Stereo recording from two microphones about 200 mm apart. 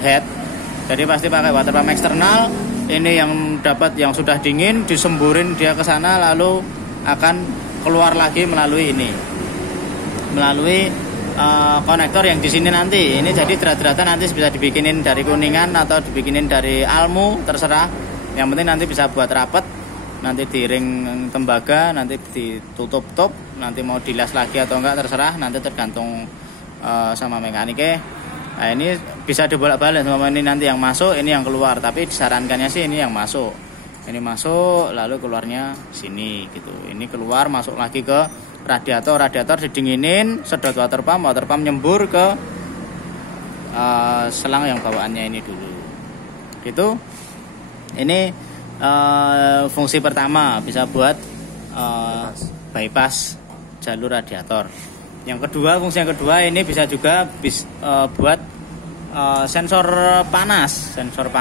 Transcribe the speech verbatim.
head. Jadi pasti pakai water pump eksternal. Ini yang dapat yang sudah dingin disemburin dia ke sana, lalu akan keluar lagi melalui ini, melalui uh, konektor yang di sini nanti. Ini jadi drat-dratan nanti bisa dibikinin dari Kuningan atau dibikinin dari Almu, terserah. Yang penting nanti bisa buat rapet, nanti di ring tembaga, nanti ditutup top, nanti mau dilas lagi atau enggak terserah, nanti tergantung uh, sama mekaniknya. Nah ini bisa dibolak-balik sama ini, nanti yang masuk, ini yang keluar. Tapi disarankannya sih ini yang masuk. Ini masuk, lalu keluarnya sini gitu. Ini keluar, masuk lagi ke radiator. Radiator didinginin, sedot water pump, water pump nyembur ke uh, selang yang bawaannya ini dulu. Gitu. Ini uh, fungsi pertama, bisa buat uh, bypass jalur radiator. Yang kedua, fungsi yang kedua ini bisa juga bis, uh, buat uh, sensor panas, sensor panas.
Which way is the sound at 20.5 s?
50° left (ahead or behind).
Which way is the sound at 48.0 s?
50° left (ahead or behind).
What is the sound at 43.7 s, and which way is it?
A man's voice, 40° left (ahead or behind).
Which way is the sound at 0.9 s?
50° left (ahead or behind).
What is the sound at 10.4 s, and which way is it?
Speech, 45° left (ahead or behind).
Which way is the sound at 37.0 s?
50° left (ahead or behind).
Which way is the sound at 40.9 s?
50° left (ahead or behind).